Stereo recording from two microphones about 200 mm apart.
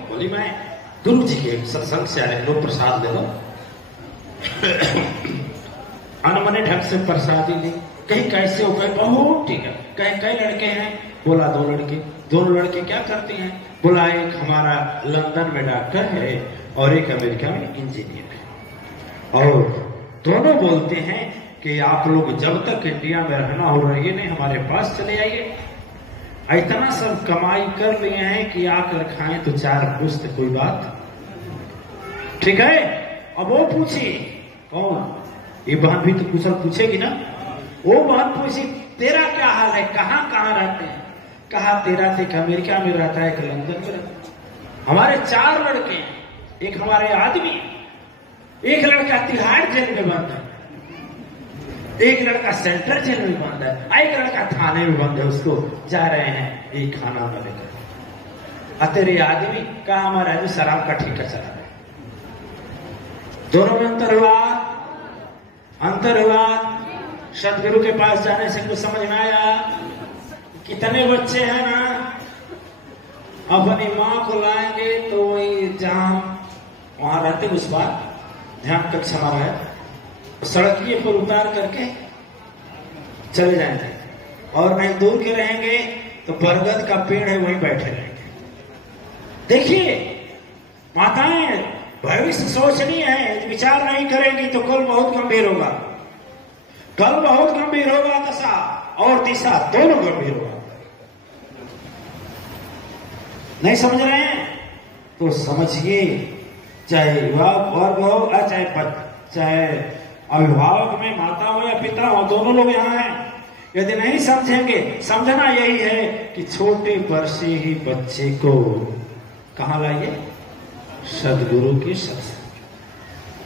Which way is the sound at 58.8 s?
60° left (ahead or behind).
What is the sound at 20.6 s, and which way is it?
A man's voice, 65° left (ahead or behind).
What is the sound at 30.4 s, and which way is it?
A man's voice, 65° left (ahead or behind).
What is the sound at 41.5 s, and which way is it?
A man's voice, 65° left (ahead or behind).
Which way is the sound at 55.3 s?
Centre (ahead or behind).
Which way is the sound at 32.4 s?
60° left (ahead or behind).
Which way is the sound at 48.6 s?
65° left (ahead or behind).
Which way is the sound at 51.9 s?
55° left (ahead or behind).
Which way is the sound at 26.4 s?
60° left (ahead or behind).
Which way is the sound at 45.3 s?
60° left (ahead or behind).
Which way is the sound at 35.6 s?
55° left (ahead or behind).